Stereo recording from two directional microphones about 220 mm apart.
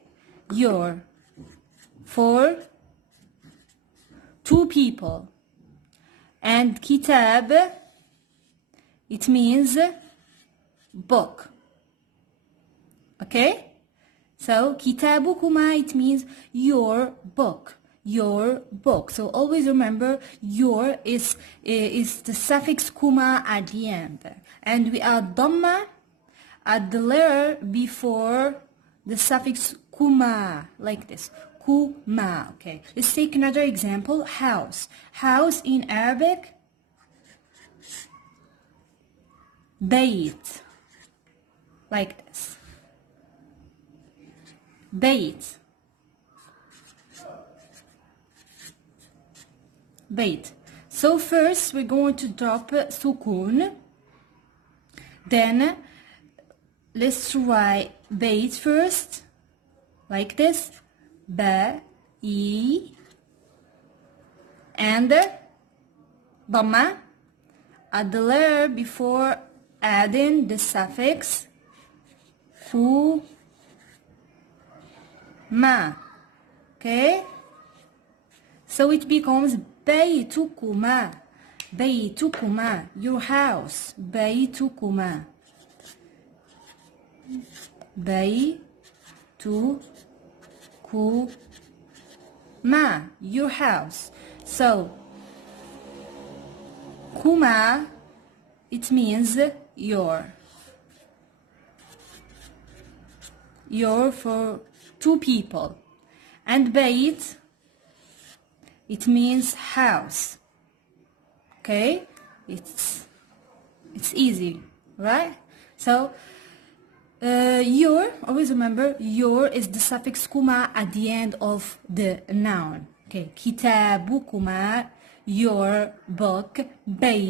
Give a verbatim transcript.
your for two people. And kitab, it means book. Okay? So kitabukuma, it means your book. Your book. So always remember, your is is the suffix kuma at the end, and we add dhamma at the letter before the suffix kuma, like this. Kuma. Okay. Let's take another example. House. House in Arabic, bayt, like this. Bayt. Bayt. So first we're going to drop sukun. Then let's try bayt first, like this. Ba, e, and dhamma at the letter before adding the suffix ku, ma. Okay? So it becomes baytukuma. Baytukuma, your house. Baytukuma. Baytukuma, your house. So kuma, it means your. Your for two people. And bayt, it means house. Okay? It's it's easy, right? So uh, your, always remember, your is the suffix kuma at the end of the noun. Okay? Kitabukuma, your book. Bayt.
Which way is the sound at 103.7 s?
50° right (ahead or behind).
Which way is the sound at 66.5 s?
50° right (ahead or behind).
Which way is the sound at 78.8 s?
50° right (ahead or behind).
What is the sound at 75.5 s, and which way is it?
Speech, 55° right (ahead or behind).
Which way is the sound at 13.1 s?
50° right (ahead or behind).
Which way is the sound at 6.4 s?
50° right (ahead or behind).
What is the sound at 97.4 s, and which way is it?
A woman's voice, 55° right (ahead or behind).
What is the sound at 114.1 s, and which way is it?
Speech, 50° right (ahead or behind).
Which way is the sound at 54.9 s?
50° right (ahead or behind).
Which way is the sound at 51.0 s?
50° right (ahead or behind).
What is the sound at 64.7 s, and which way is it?
A woman's voice, 50° right (ahead or behind).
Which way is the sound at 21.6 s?
50° right (ahead or behind).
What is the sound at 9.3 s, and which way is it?
Speech, 55° right (ahead or behind).